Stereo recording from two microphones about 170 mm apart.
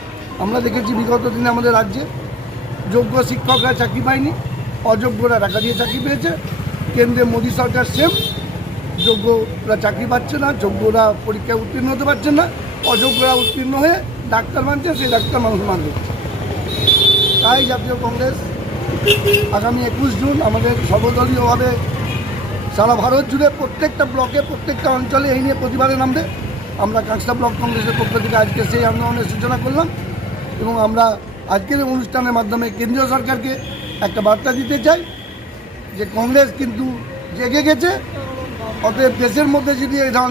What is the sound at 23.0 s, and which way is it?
Speech, 30° right (ahead or behind).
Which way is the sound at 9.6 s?
30° right (ahead or behind).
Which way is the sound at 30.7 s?
30° right (ahead or behind).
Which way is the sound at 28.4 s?
30° right (ahead or behind).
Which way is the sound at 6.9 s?
30° right (ahead or behind).